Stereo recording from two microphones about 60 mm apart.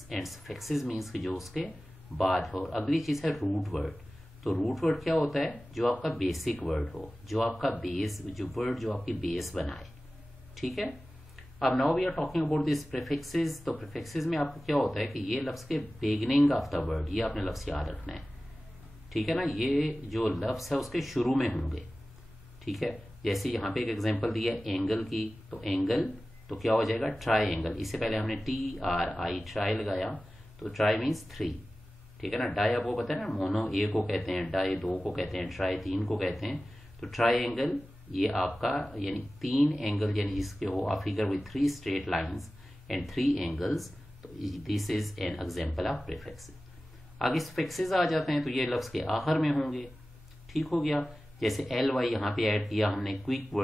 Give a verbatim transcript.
And suffixes means कि जो उसके बाद हो। अगली चीज है रूट वर्ड। तो रूट वर्ड क्या होता है? जो आपका बेसिक वर्ड हो, जो आपका बेस, जो वर्ड जो आपकी बेस बनाए, ठीक है। अब now we are talking about this prefixes. तो प्रीफिक्सेस में आपको क्या होता है कि ये लफ्ज के बिगिनिंग ऑफ द वर्ड, ये आपने लफ्ज याद रखना है, ठीक है ना। ये जो लफ्ज है उसके शुरू में होंगे, ठीक है। जैसे यहाँ पे एक एग्जांपल दिया है एंगल की, तो एंगल तो क्या हो जाएगा? ट्राइंगल। इससे पहले हमने टी आर आई ट्राई लगाया, तो ट्राई मीन्स थ्री, ठीक है ना। डाई आपको पता है ना, मोनो एक को कहते हैं, डाई दो को कहते हैं, ट्राई तीन को कहते हैं। तो ट्राइंगल ये आपका यानी तीन एंगल, यानी जिसके हो आ figure with three straight lines and three angles. तो this is an example of prefixes. आगे सफिक्सेस आ जाते हैं, तो ये लफ्ज के आखिर में होंगे, ठीक हो गया। जैसे एल वाई यहाँ पे ऐड किया हमने क्विक वर्ड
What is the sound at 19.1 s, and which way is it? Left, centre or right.
Speech, centre.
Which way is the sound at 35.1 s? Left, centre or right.
Centre.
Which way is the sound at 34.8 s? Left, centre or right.
Left.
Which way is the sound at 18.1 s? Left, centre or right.
Centre.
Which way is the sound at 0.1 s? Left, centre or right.
Centre.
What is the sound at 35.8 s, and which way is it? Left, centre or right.
Speech, centre.